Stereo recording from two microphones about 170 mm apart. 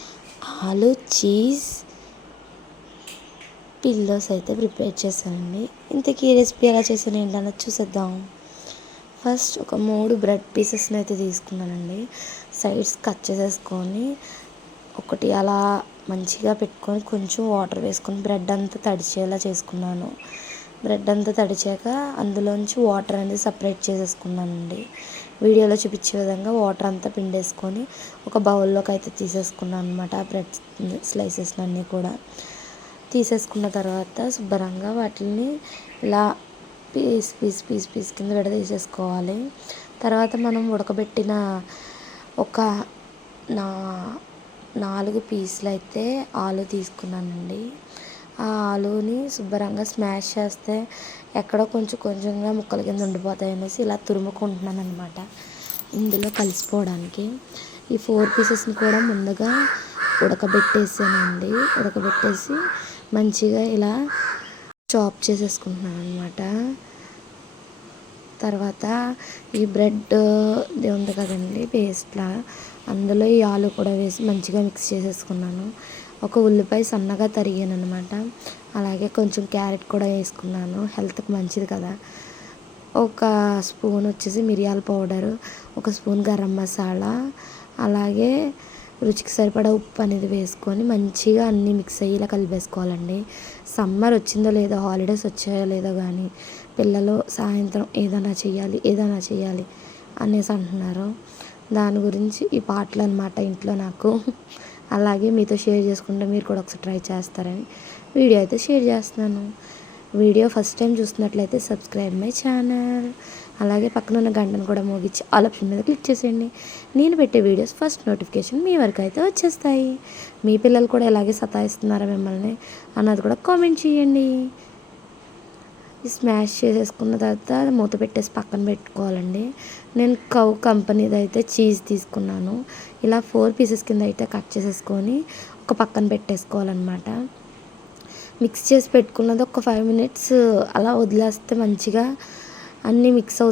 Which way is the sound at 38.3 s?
15° left (ahead or behind).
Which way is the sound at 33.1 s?
15° left (ahead or behind).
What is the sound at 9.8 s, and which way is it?
A woman's voice, 5° left (ahead or behind).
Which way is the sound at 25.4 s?
15° left (ahead or behind).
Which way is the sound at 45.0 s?
5° left (ahead or behind).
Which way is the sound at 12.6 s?
15° left (ahead or behind).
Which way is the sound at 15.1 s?
15° left (ahead or behind).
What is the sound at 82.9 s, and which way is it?
A woman's voice, 15° left (ahead or behind).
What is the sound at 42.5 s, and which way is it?
Speech, 15° right (ahead or behind).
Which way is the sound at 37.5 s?
5° right (ahead or behind).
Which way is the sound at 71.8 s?
10° left (ahead or behind).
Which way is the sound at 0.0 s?
30° left (ahead or behind).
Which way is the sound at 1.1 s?
25° left (ahead or behind).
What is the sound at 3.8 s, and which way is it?
A woman's voice, 20° left (ahead or behind).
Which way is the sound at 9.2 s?
20° left (ahead or behind).